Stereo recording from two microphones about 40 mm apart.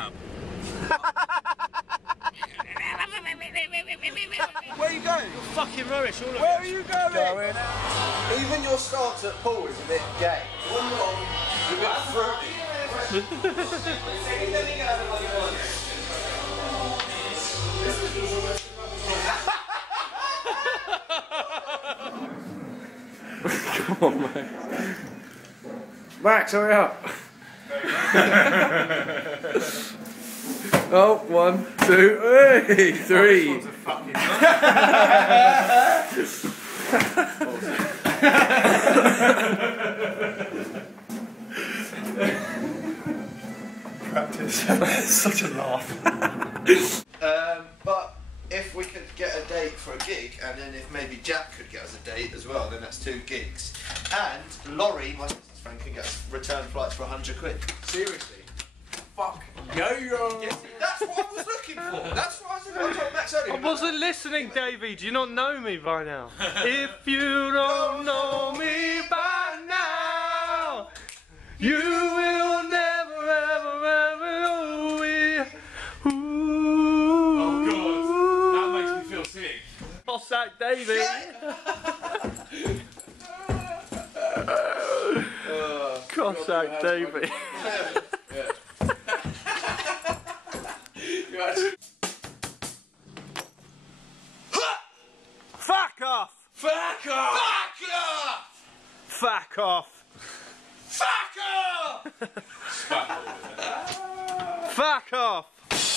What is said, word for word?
Where are you going? You're fucking rubbish, all of Where it. are you going? going? Even your stance at pool is a bit gay. One wrong, a bit fruity. Come on, Max. Max, hurry up. Oh, one, two, hey, three. Oh, this one's a fucking practice. Such a laugh. um, but if we could get a date for a gig, and then if maybe Jack could get us a date as well, then that's two gigs. And Laurie, my sister's friend, can get us return flights for a hundred quid. Seriously. Fuck yo-yo! Yes, that's what I was looking for! That's what I was looking for! Max earlier. I wasn't listening, Davey. Do you not know me by now? If you don't know me by now, you will never, ever, ever know me. Ooh. Oh God, that makes me feel sick. Cossack Davey! uh, Cossack Davey! Fuck off! Fuck off! Fuck off! Fuck off! Fuck off! Fuck off!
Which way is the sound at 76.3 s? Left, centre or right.
Left.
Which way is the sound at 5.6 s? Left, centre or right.
Centre.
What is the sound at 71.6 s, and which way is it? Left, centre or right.
Male singing, left.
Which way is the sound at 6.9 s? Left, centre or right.
Right.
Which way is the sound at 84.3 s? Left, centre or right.
Centre.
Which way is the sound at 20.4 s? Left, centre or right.
Right.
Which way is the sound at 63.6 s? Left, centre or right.
Centre.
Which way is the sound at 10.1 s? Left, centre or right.
Right.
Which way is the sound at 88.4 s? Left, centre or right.
Centre.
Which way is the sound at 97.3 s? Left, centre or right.
Centre.